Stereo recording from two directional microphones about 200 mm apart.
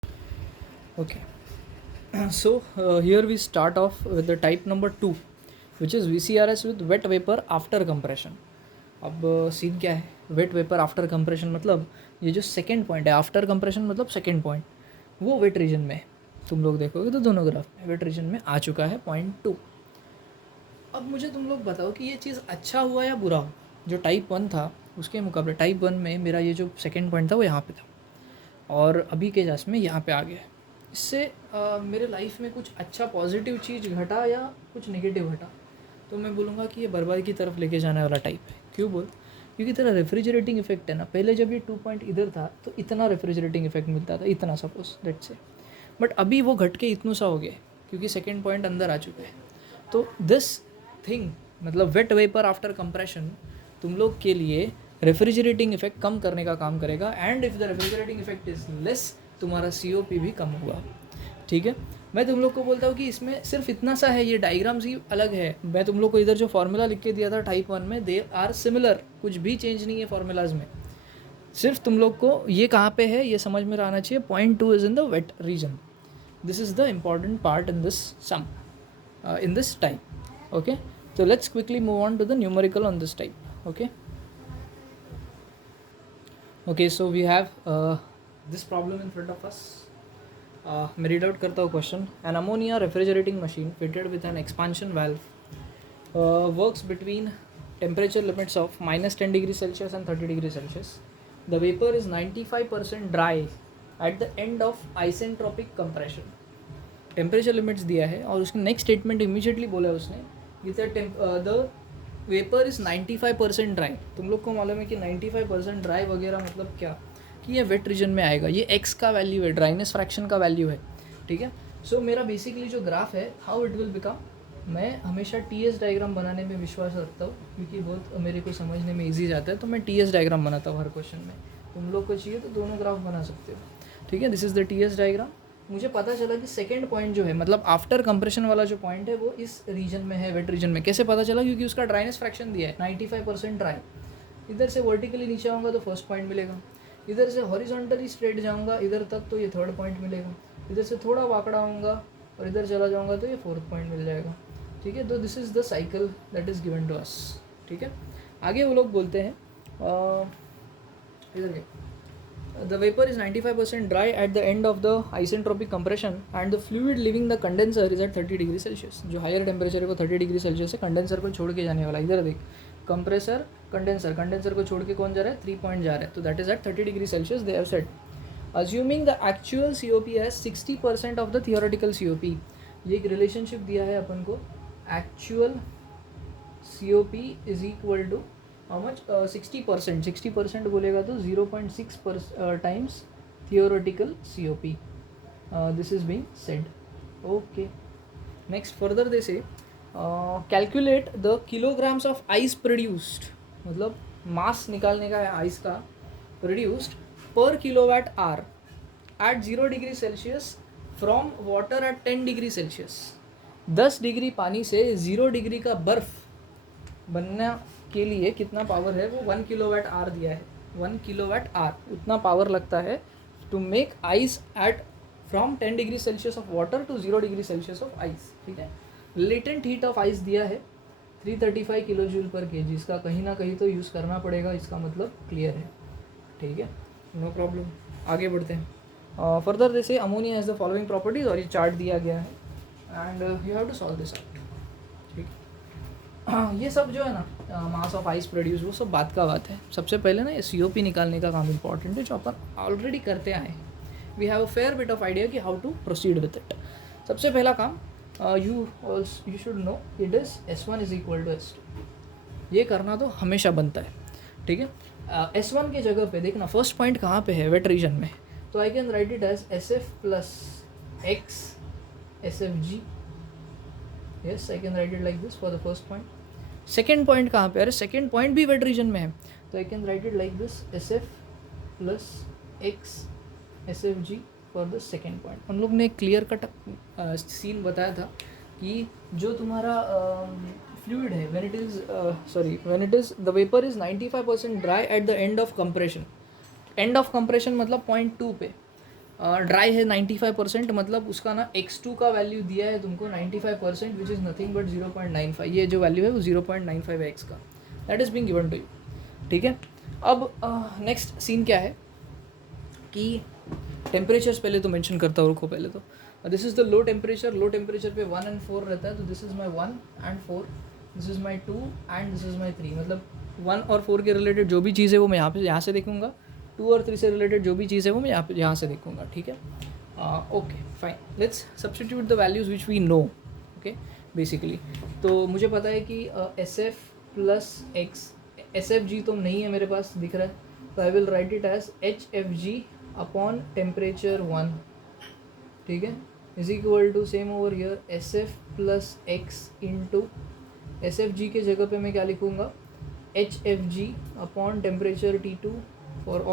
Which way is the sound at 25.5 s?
55° right (ahead or behind).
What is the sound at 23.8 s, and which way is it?
Speech, 30° right (ahead or behind).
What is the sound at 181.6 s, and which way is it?
Speech, 30° right (ahead or behind).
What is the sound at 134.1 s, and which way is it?
A woman's voice, 35° right (ahead or behind).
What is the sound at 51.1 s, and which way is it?
Speech, 55° right (ahead or behind).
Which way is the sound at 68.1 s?
45° right (ahead or behind).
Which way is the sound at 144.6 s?
50° right (ahead or behind).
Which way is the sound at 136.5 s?
50° right (ahead or behind).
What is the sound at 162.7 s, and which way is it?
Speech, 60° right (ahead or behind).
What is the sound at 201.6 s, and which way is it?
Speech, 30° left (ahead or behind).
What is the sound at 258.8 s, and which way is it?
Speech, 45° right (ahead or behind).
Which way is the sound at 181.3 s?
10° right (ahead or behind).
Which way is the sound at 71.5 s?
35° right (ahead or behind).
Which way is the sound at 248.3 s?
35° right (ahead or behind).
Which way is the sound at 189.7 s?
60° right (ahead or behind).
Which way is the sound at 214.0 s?
10° left (ahead or behind).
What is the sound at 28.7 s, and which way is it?
Speech, 55° right (ahead or behind).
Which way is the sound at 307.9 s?
30° right (ahead or behind).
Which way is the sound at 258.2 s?
60° right (ahead or behind).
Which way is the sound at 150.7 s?
50° right (ahead or behind).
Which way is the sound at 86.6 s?
35° right (ahead or behind).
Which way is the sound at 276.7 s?
55° right (ahead or behind).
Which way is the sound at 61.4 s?
25° right (ahead or behind).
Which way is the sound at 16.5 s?
30° right (ahead or behind).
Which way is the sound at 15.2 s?
55° right (ahead or behind).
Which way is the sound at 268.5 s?
45° right (ahead or behind).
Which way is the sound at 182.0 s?
55° right (ahead or behind).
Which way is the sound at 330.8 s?
60° right (ahead or behind).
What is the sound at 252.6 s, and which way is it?
Speech, 45° right (ahead or behind).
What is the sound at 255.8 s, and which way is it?
Speech, 30° right (ahead or behind).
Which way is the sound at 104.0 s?
35° right (ahead or behind).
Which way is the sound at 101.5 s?
35° left (ahead or behind).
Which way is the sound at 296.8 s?
Centre (ahead or behind).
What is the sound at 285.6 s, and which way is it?
Speech, 50° right (ahead or behind).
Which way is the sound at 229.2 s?
60° right (ahead or behind).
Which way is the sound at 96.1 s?
45° right (ahead or behind).